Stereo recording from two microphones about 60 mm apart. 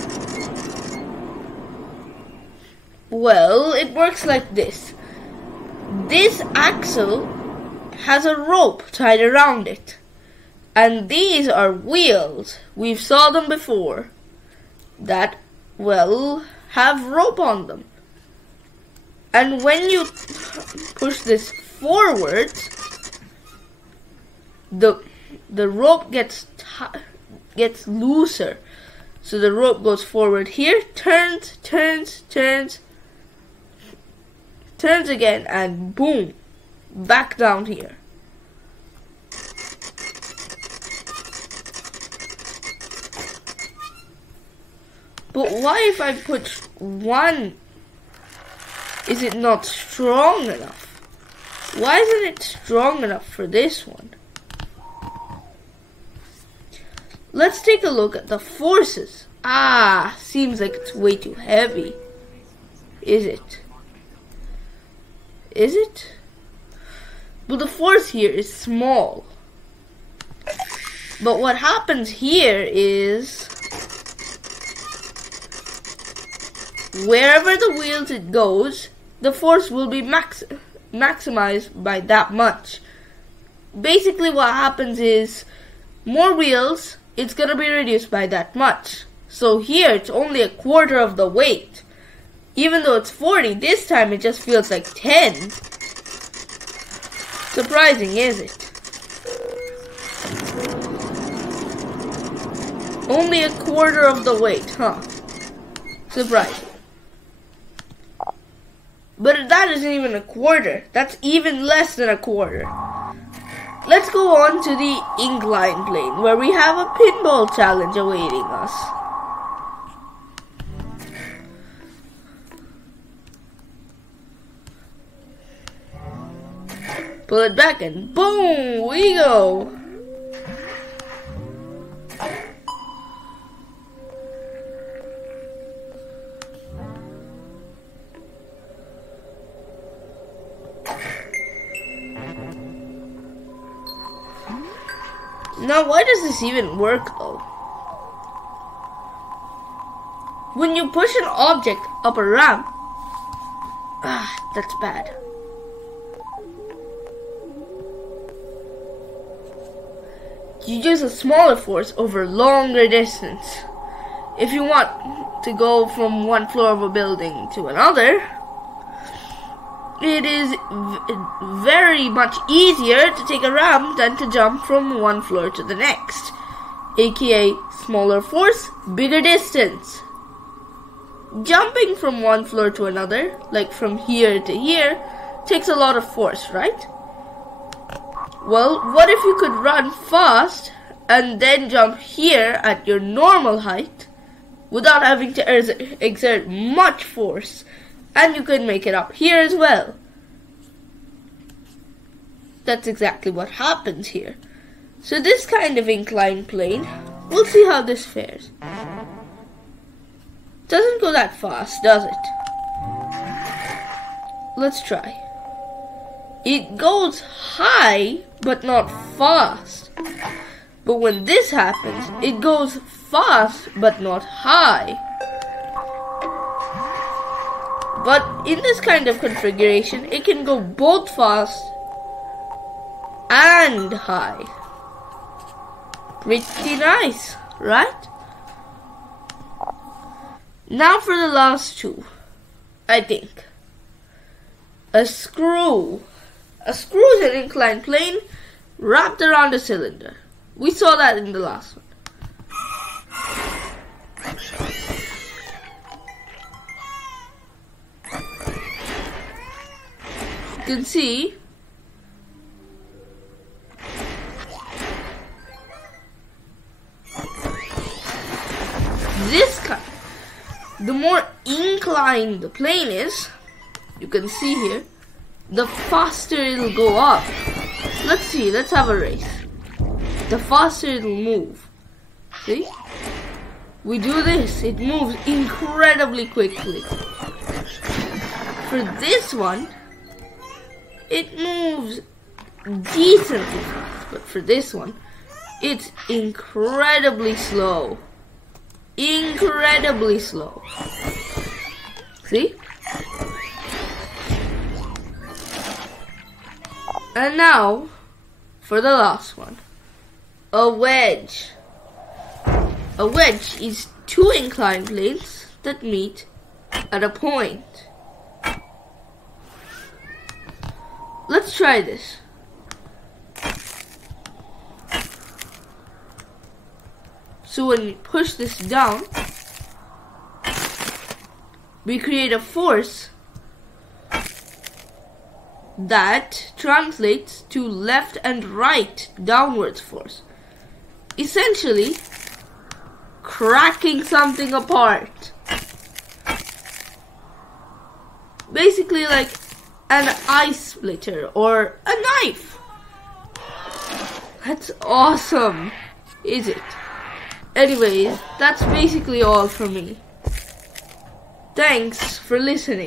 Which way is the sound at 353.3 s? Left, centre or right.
Centre.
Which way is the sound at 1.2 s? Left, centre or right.
Centre.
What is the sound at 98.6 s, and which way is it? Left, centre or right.
Music, centre.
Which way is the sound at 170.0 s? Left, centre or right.
Centre.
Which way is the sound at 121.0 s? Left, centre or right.
Centre.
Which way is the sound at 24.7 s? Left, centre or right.
Centre.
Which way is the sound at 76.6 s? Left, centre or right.
Centre.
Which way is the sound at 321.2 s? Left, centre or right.
Centre.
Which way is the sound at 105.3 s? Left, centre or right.
Centre.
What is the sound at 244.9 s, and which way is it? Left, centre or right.
Speech, centre.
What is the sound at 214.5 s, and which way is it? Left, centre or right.
A woman's voice, centre.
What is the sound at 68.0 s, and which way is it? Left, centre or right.
Speech, centre.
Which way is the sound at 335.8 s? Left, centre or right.
Centre.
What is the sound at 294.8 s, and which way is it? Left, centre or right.
A woman's voice, centre.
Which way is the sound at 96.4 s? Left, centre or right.
Centre.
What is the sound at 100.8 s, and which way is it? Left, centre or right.
Sewing machine, centre.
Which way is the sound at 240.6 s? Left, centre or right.
Centre.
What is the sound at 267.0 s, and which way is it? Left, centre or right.
Cat, centre.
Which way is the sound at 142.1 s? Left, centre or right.
Centre.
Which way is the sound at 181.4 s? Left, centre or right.
Centre.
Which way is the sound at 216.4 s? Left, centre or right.
Centre.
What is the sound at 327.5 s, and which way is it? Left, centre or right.
Speech, centre.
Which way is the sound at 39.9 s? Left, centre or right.
Centre.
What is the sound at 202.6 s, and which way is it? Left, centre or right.
Speech, centre.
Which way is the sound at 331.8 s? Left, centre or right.
Centre.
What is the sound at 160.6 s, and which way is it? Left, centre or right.
Speech, centre.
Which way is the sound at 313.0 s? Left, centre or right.
Centre.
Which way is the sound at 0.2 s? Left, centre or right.
Centre.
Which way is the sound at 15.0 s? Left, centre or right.
Centre.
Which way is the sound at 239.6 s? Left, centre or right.
Centre.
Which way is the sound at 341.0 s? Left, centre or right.
Centre.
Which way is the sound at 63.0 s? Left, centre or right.
Centre.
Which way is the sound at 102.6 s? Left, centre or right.
Centre.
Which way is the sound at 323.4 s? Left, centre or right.
Centre.